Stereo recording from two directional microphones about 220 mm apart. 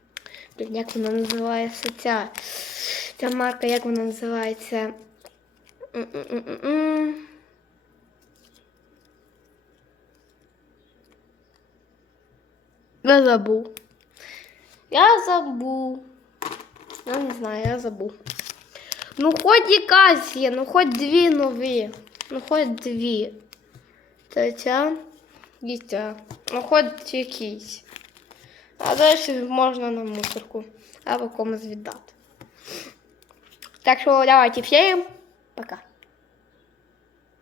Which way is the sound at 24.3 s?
Centre (ahead or behind).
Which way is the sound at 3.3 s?
Centre (ahead or behind).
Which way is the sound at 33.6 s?
Centre (ahead or behind).